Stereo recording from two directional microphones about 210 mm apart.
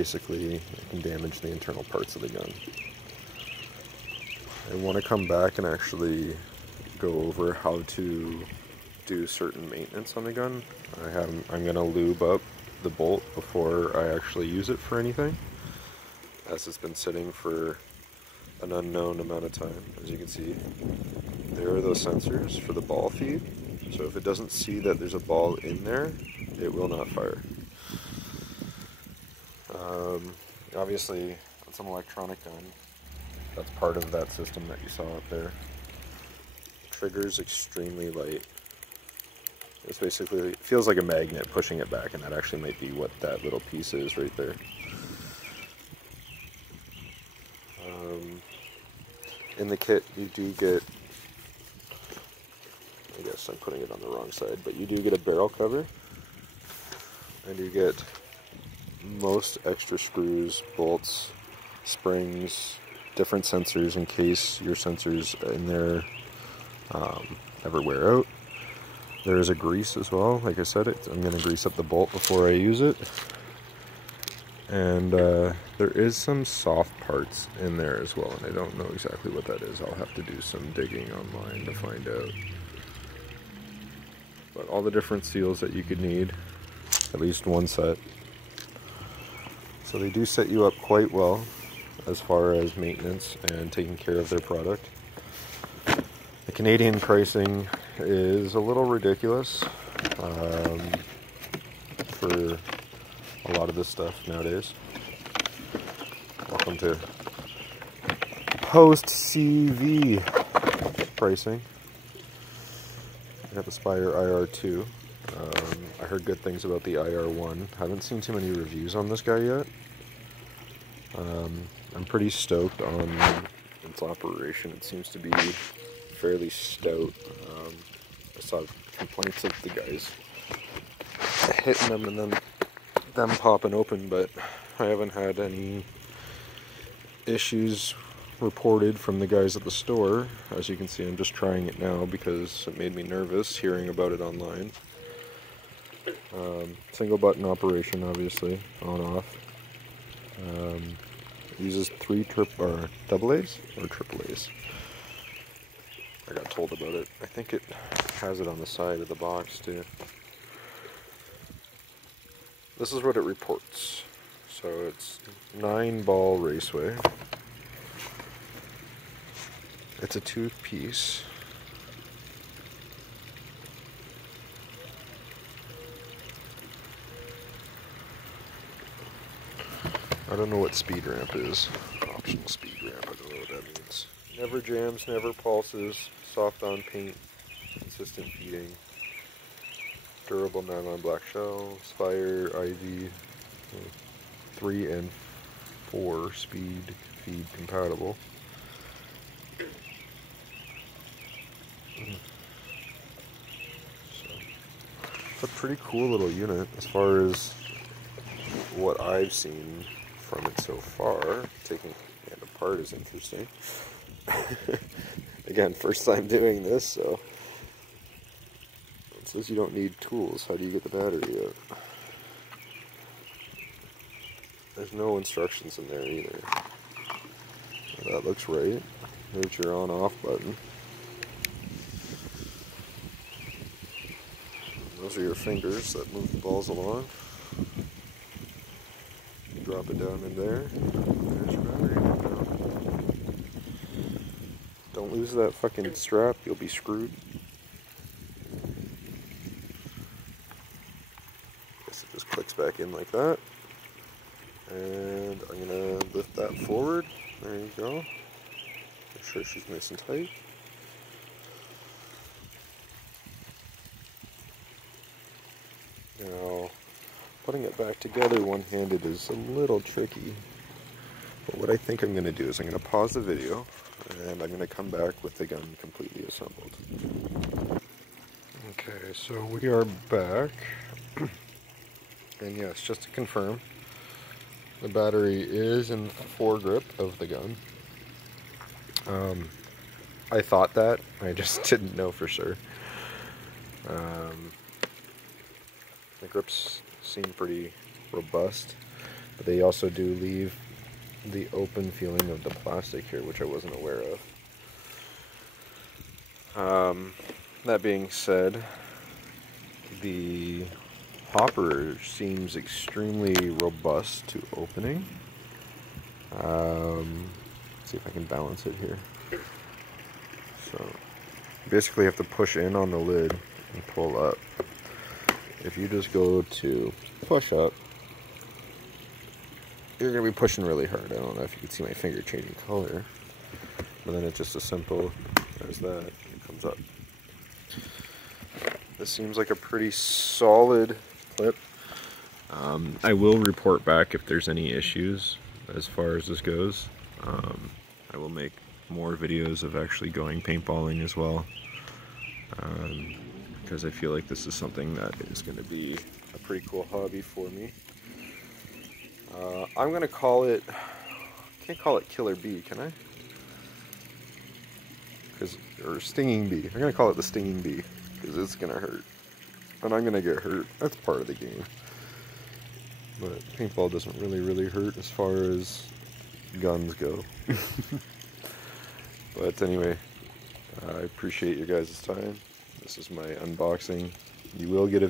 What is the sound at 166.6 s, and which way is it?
Speech, 5° right (ahead or behind).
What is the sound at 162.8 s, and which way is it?
Speech, centre (ahead or behind).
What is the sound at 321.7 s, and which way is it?
Speech, 10° right (ahead or behind).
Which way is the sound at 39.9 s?
15° right (ahead or behind).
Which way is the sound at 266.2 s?
25° right (ahead or behind).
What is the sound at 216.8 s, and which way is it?
Speech, 20° right (ahead or behind).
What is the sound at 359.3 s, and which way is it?
Speech, 5° left (ahead or behind).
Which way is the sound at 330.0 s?
15° right (ahead or behind).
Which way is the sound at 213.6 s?
15° right (ahead or behind).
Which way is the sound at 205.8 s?
5° left (ahead or behind).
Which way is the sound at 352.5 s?
Centre (ahead or behind).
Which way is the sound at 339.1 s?
20° right (ahead or behind).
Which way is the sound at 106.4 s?
5° right (ahead or behind).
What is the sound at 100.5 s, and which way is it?
Speech, 15° right (ahead or behind).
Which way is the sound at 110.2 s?
5° left (ahead or behind).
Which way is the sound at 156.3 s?
Centre (ahead or behind).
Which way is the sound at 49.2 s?
20° right (ahead or behind).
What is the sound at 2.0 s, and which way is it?
Speech, 30° right (ahead or behind).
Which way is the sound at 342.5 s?
20° right (ahead or behind).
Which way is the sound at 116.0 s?
Centre (ahead or behind).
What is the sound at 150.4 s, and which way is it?
Speech, 25° right (ahead or behind).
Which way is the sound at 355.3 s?
25° right (ahead or behind).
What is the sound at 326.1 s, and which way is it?
Speech, 20° right (ahead or behind).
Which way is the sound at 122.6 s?
20° right (ahead or behind).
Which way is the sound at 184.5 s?
5° left (ahead or behind).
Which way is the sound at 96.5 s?
5° right (ahead or behind).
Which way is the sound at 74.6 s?
15° left (ahead or behind).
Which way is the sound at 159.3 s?
25° right (ahead or behind).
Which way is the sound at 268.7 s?
25° right (ahead or behind).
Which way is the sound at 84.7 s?
10° left (ahead or behind).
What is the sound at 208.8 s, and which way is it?
Speech, 5° right (ahead or behind).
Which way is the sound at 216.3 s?
25° right (ahead or behind).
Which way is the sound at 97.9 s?
5° right (ahead or behind).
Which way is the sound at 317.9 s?
20° right (ahead or behind).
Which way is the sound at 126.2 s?
40° right (ahead or behind).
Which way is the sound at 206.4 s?
10° right (ahead or behind).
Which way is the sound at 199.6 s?
60° right (ahead or behind).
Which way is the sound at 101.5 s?
10° right (ahead or behind).